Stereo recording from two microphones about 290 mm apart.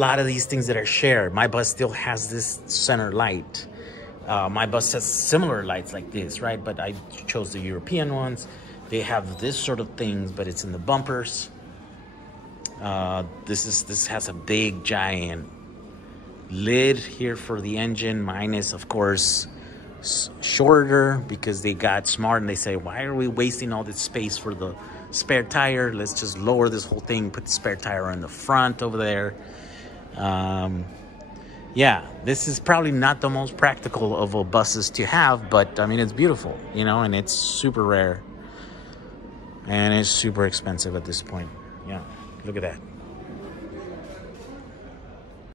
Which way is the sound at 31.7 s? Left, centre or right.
Centre.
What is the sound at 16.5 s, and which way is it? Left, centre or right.
A man's voice, centre.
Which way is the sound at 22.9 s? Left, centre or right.
Centre.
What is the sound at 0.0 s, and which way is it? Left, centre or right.
A man's voice, centre.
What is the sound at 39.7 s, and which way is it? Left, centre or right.
Speech, centre.